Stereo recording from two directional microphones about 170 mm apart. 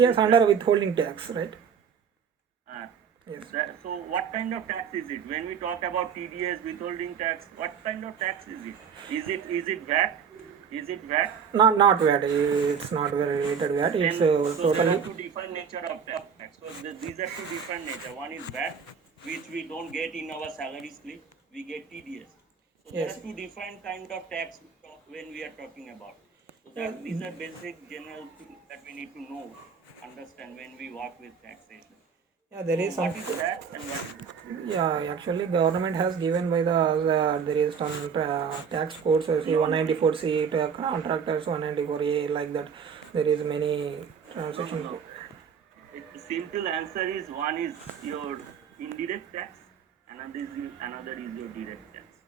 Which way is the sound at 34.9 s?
25° right (ahead or behind).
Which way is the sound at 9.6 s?
35° right (ahead or behind).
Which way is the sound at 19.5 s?
Centre (ahead or behind).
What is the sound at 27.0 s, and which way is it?
Speech, centre (ahead or behind).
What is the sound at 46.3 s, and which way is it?
Speech, 50° right (ahead or behind).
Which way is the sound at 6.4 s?
45° right (ahead or behind).